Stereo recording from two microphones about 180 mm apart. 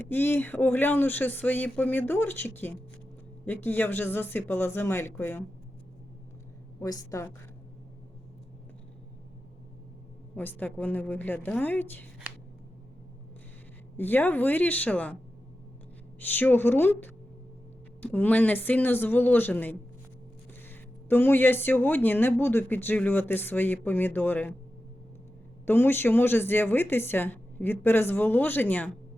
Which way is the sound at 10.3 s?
10° left (ahead or behind).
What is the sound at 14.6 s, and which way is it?
Speech, 10° left (ahead or behind).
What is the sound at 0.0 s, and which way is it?
Speech, 10° left (ahead or behind).